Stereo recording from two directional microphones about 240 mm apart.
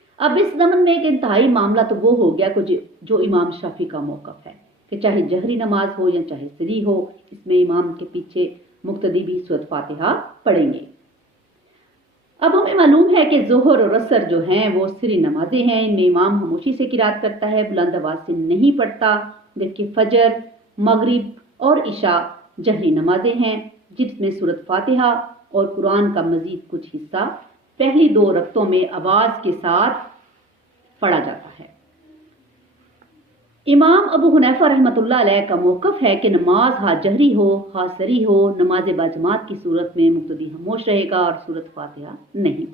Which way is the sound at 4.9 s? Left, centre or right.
Right.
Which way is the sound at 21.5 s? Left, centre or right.
Right.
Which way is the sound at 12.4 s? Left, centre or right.
Right.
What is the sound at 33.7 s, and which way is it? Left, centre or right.
A woman's voice, right.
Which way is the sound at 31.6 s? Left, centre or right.
Right.